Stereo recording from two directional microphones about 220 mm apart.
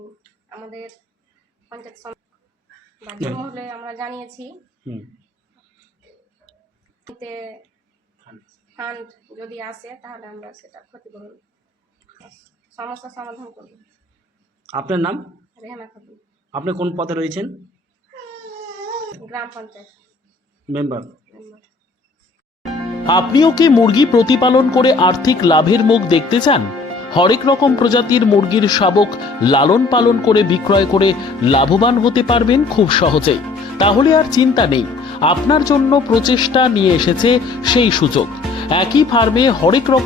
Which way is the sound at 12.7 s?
15° right (ahead or behind).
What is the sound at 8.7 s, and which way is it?
A woman's voice, 15° right (ahead or behind).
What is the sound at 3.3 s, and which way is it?
A woman's voice, 15° right (ahead or behind).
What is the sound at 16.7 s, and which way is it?
A man's voice, 30° right (ahead or behind).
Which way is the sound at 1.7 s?
15° right (ahead or behind).